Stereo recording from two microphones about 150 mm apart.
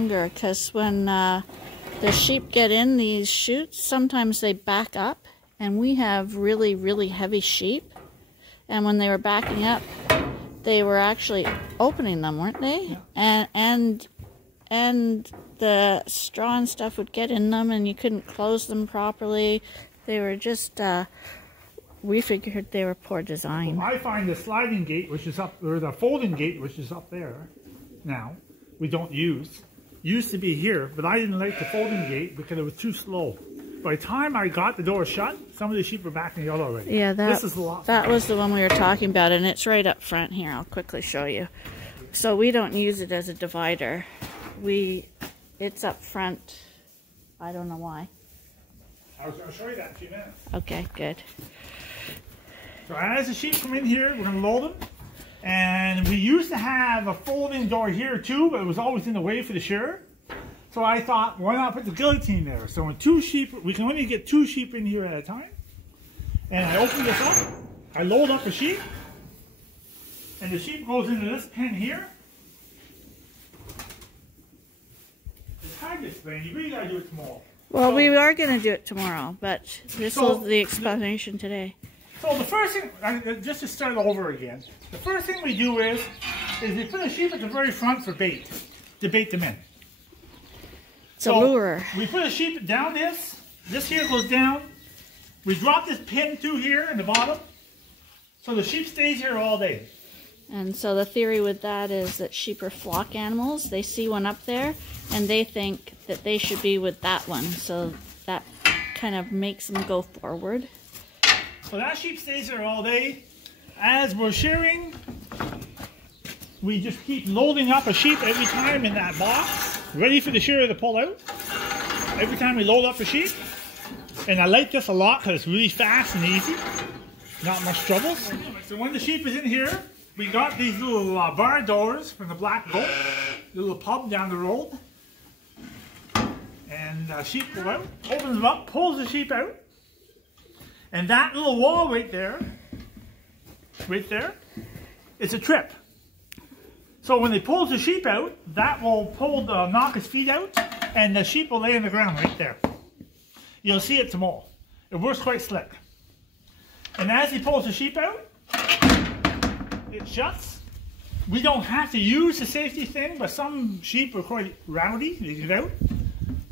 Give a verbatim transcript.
Because when uh, the sheep get in these chutes, sometimes they back up, and we have really, really heavy sheep. And when they were backing up, they were actually opening them, weren't they? Yeah. And and and the straw and stuff would get in them, and you couldn't close them properly. They were just. Uh, we figured they were poor design. Well, I find the sliding gate, which is up, or the folding gate, which is up there now, we don't use. Used to be here, but I didn't like the folding gate because it was too slow. By the time I got the door shut, some of the sheep were backing out already. Yeah, that, this is a lot that was the one we were talking about, and it's right up front here. I'll quickly show you. So we don't use it as a divider. We, it's up front. I don't know why. I was going to show you that in a few minutes. Okay, good. So as the sheep come in here, we're going to load them. And we used to have a folding door here too, but it was always in the way for the shearer. So I thought, why not put the guillotine there? So when two sheep, we can only get two sheep in here at a time. And I open this up, I load up a sheep, and the sheep goes into this pen here. It's hard to explain, you really gotta do it tomorrow. Well, so, we are gonna do it tomorrow, but this so was the explanation the, today. So the first thing, just to start over again, the first thing we do is, is we put a sheep at the very front for bait, to bait them in. It's so a lure. We put a sheep down this, this here goes down, we drop this pin through here in the bottom, so the sheep stays here all day. And so the theory with that is that sheep are flock animals. They see one up there, and they think that they should be with that one, so that kind of makes them go forward. So that sheep stays there all day. As we're shearing, we just keep loading up a sheep every time in that box, ready for the shearer to pull out. Every time we load up a sheep. And I like this a lot because it's really fast and easy. Not much trouble. So when the sheep is in here, we got these little uh, bar doors from the Black Boat, little pub down the road. And uh, sheep go out, opens them up, pulls the sheep out. And that little wall right there, right there, it's a trip. So when they pull the sheep out, that will pull the, knock his feet out, and the sheep will lay on the ground right there. You'll see it tomorrow. It works quite slick. And as he pulls the sheep out, it shuts. We don't have to use the safety thing, but some sheep are quite rowdy. They get out.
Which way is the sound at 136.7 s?
15° left (ahead or behind).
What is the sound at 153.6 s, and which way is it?
Speech, 25° left (ahead or behind).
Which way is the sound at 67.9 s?
75° right (ahead or behind).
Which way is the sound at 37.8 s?
25° left (ahead or behind).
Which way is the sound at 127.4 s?
75° right (ahead or behind).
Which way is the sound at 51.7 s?
5° left (ahead or behind).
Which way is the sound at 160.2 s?
35° left (ahead or behind).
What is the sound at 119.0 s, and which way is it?
Mechanisms, 90° right.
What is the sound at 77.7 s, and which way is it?
Speech, 20° left (ahead or behind).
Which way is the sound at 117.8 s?
70° right (ahead or behind).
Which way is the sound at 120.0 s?
90° right.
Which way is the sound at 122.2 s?
90° right.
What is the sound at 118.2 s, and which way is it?
Speech, 90° right.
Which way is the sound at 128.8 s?
20° left (ahead or behind).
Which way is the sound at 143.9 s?
Centre (ahead or behind).